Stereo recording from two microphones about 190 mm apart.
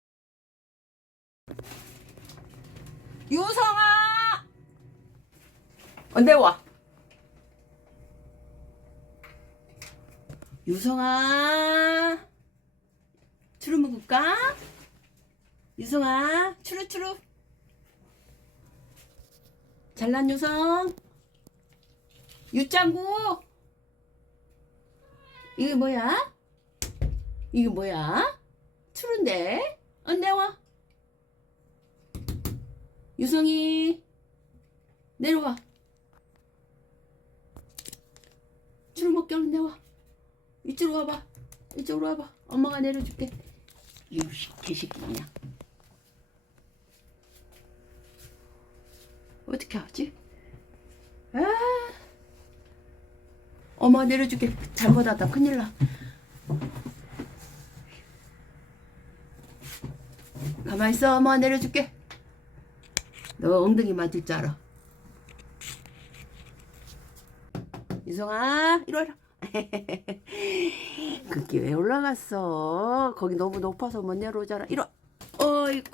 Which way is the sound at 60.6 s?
Centre (ahead or behind).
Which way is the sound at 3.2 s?
10° left (ahead or behind).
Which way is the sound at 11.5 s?
10° left (ahead or behind).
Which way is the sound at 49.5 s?
Centre (ahead or behind).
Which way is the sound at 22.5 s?
20° left (ahead or behind).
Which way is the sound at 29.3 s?
15° left (ahead or behind).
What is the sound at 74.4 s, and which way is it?
Speech, 10° right (ahead or behind).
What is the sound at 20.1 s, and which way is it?
Speech, 15° left (ahead or behind).